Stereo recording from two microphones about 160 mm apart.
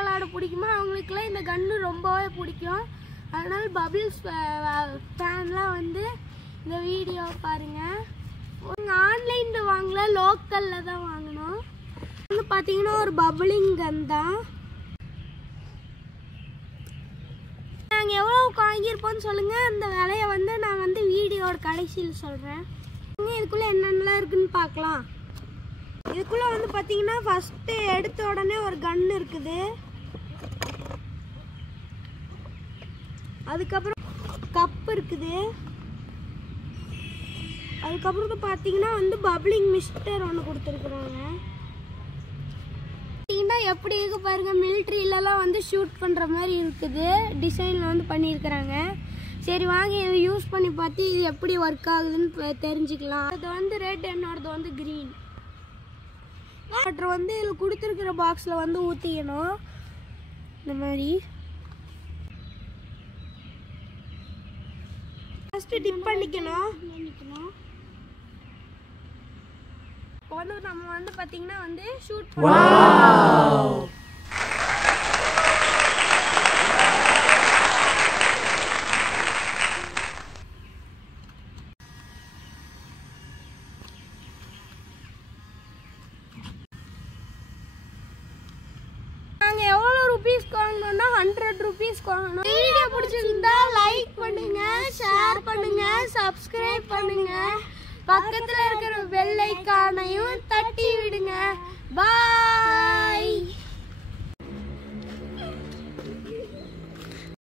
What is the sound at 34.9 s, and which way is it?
Speech, 10° right (ahead or behind).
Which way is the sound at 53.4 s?
5° right (ahead or behind).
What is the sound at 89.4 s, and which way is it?
Speech, 20° right (ahead or behind).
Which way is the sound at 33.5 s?
5° right (ahead or behind).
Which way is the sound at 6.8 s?
10° right (ahead or behind).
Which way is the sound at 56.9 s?
20° right (ahead or behind).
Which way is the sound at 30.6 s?
5° right (ahead or behind).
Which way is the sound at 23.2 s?
25° right (ahead or behind).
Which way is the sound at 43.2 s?
35° right (ahead or behind).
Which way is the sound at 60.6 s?
15° right (ahead or behind).